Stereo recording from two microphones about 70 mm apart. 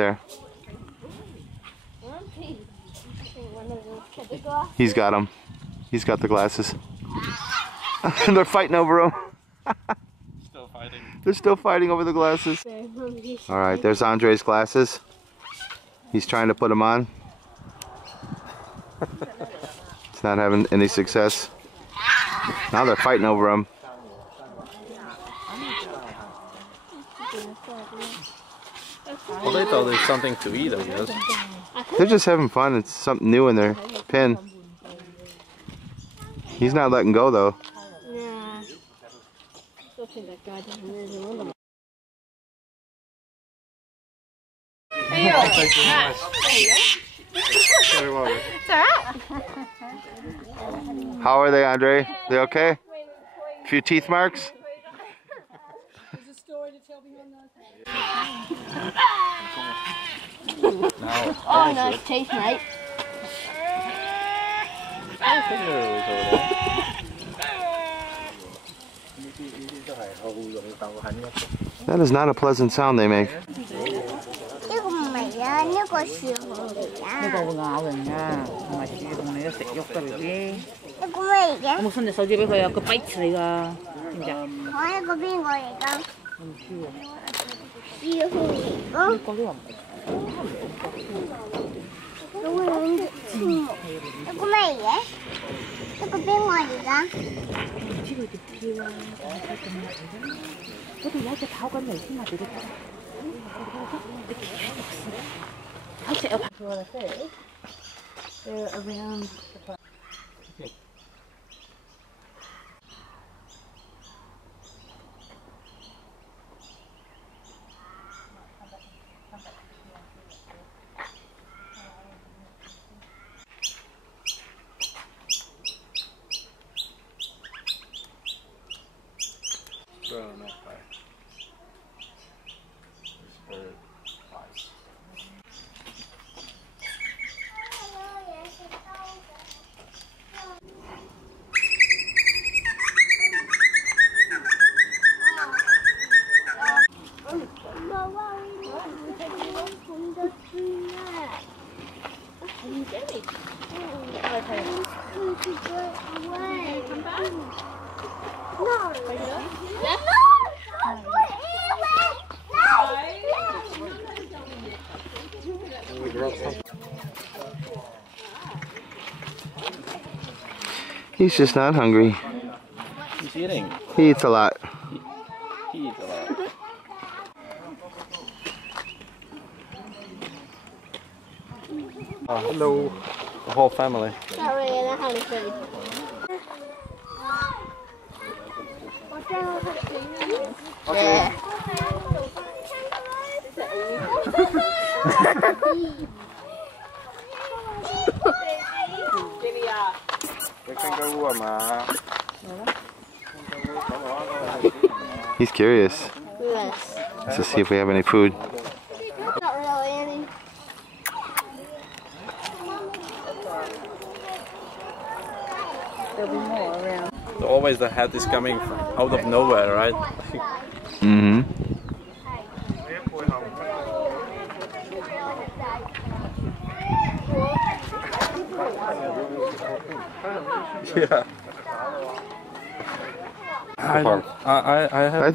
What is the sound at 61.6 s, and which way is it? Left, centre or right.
Speech, centre.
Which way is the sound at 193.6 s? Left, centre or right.
Left.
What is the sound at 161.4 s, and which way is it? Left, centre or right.
Children playing, left.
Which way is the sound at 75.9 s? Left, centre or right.
Left.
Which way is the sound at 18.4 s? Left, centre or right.
Left.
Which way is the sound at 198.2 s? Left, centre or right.
Left.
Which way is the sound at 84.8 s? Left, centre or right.
Centre.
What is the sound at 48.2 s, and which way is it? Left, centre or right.
Speech, centre.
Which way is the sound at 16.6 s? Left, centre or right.
Centre.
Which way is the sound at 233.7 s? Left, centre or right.
Left.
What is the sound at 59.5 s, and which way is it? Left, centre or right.
Run, centre.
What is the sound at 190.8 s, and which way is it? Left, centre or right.
Speech, left.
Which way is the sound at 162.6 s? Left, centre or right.
Left.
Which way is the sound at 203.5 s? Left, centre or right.
Left.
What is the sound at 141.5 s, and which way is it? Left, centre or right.
Whistle, left.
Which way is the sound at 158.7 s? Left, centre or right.
Left.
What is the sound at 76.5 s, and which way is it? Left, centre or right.
Speech, centre.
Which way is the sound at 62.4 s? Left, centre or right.
Left.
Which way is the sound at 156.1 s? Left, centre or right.
Centre.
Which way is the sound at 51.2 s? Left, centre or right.
Centre.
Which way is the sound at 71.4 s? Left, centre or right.
Centre.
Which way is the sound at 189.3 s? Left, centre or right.
Left.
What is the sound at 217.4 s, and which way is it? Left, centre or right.
A man's voice, left.